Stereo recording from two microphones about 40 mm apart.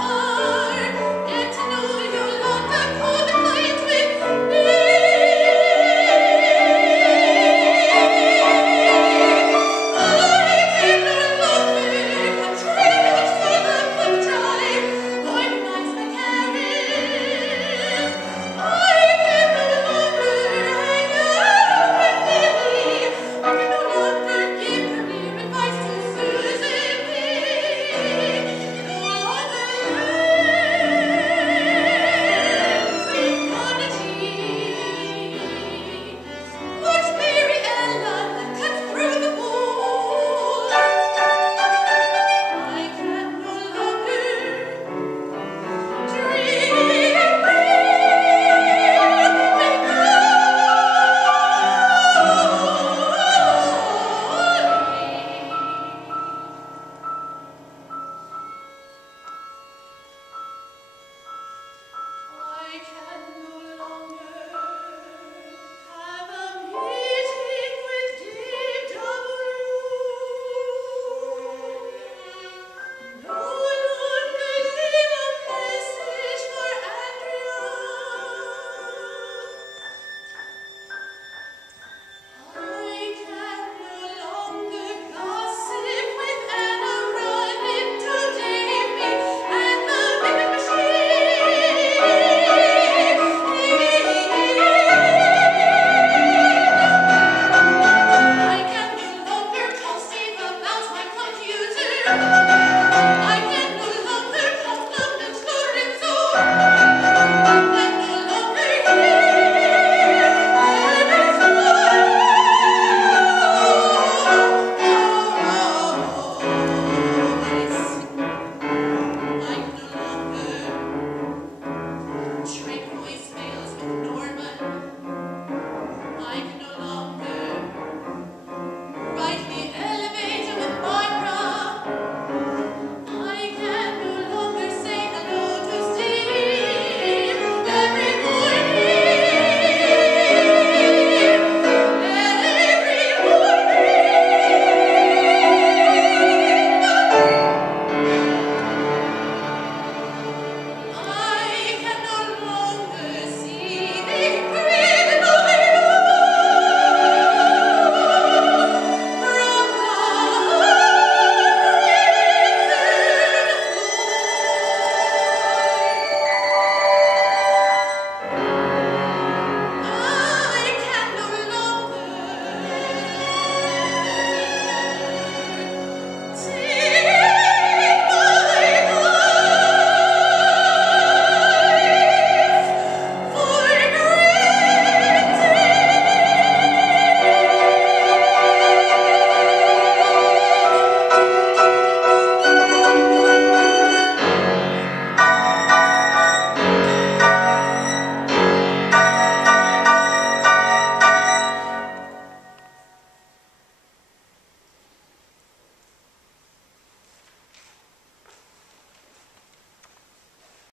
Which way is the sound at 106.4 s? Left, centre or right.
Centre.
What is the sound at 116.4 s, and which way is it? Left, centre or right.
Music, centre.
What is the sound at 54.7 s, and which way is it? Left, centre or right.
Music, centre.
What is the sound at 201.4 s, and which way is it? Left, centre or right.
Music, centre.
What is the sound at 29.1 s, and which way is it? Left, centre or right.
Music, centre.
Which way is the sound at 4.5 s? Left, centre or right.
Centre.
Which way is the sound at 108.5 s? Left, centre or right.
Centre.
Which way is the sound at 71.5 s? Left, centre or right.
Centre.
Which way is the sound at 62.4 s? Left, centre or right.
Centre.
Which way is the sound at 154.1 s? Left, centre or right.
Centre.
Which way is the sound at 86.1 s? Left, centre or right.
Centre.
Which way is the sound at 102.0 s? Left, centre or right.
Centre.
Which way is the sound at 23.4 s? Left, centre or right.
Centre.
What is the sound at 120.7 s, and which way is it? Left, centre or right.
Music, centre.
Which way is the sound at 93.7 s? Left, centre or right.
Centre.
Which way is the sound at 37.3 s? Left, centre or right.
Centre.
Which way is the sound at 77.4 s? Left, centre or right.
Centre.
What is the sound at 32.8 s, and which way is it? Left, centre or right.
Music, centre.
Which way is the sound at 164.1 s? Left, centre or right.
Centre.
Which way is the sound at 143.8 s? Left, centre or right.
Centre.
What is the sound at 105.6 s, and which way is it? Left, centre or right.
Opera, centre.